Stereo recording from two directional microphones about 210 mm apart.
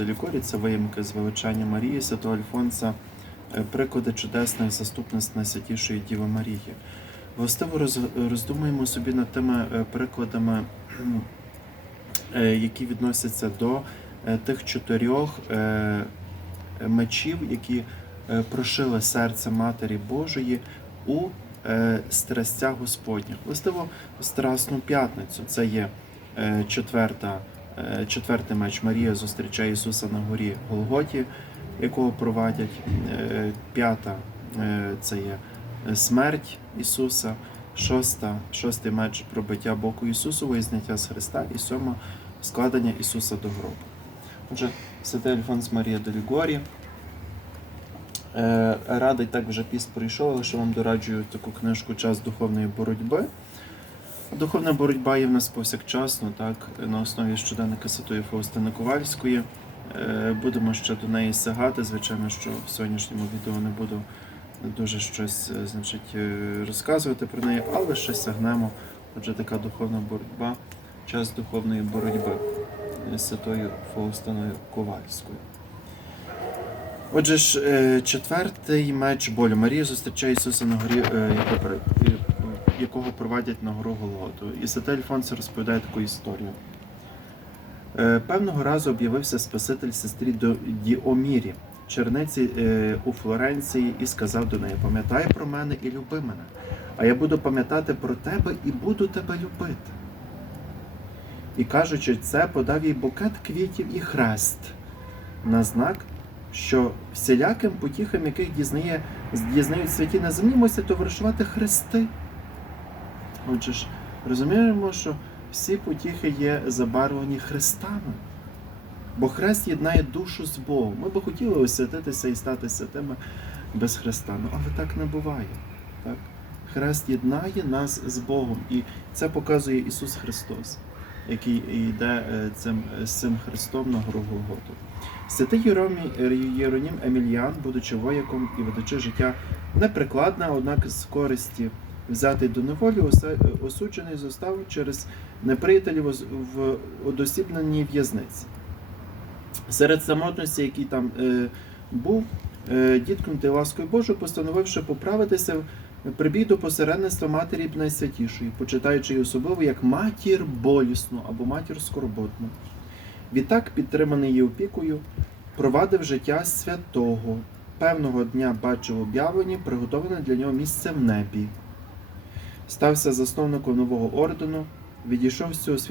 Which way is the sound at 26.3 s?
10° right (ahead or behind).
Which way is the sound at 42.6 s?
10° right (ahead or behind).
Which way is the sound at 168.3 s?
20° right (ahead or behind).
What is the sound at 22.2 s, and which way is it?
Speech, 10° right (ahead or behind).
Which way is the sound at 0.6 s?
10° right (ahead or behind).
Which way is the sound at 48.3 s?
10° right (ahead or behind).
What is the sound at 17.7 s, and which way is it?
Speech, 15° right (ahead or behind).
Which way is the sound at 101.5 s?
15° right (ahead or behind).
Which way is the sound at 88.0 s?
15° right (ahead or behind).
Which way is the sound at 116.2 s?
20° right (ahead or behind).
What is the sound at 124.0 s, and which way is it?
Speech, 20° right (ahead or behind).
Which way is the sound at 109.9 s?
15° right (ahead or behind).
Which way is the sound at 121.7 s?
15° right (ahead or behind).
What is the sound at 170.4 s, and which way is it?
Speech, 20° right (ahead or behind).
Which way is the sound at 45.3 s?
10° right (ahead or behind).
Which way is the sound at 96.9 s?
15° right (ahead or behind).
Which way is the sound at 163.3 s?
15° right (ahead or behind).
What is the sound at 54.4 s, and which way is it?
Speech, 10° right (ahead or behind).